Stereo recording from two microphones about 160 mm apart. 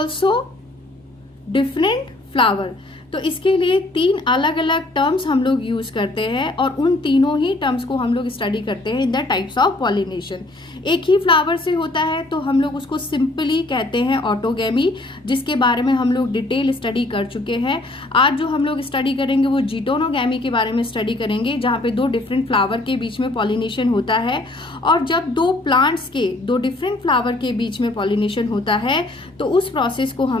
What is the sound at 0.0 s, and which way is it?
A woman's voice, 30° left (ahead or behind).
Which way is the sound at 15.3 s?
30° left (ahead or behind).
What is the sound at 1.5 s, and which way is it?
A woman's voice, 30° left (ahead or behind).